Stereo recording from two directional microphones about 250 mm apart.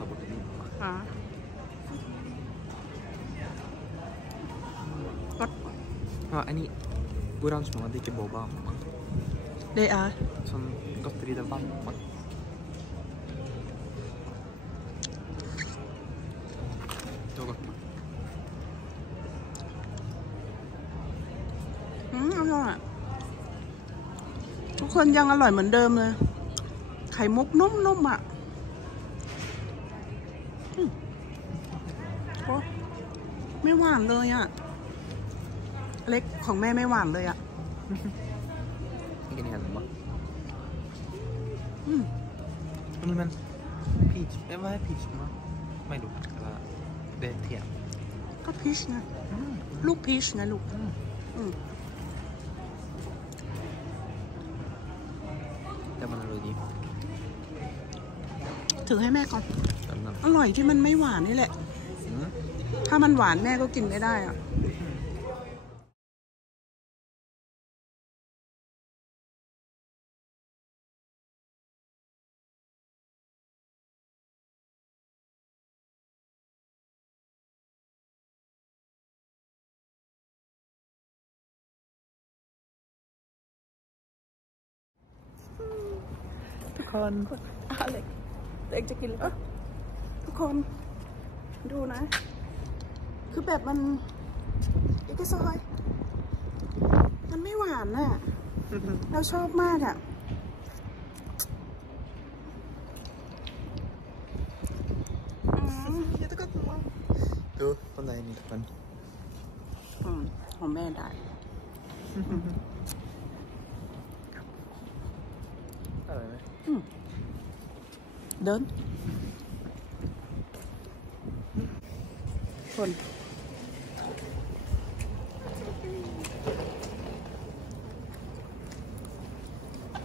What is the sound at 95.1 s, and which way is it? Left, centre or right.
Speech, centre.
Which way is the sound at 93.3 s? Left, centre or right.
Centre.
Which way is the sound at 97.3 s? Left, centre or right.
Centre.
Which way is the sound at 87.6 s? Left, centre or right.
Centre.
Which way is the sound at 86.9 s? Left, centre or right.
Centre.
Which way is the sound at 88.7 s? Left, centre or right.
Centre.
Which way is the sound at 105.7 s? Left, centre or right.
Centre.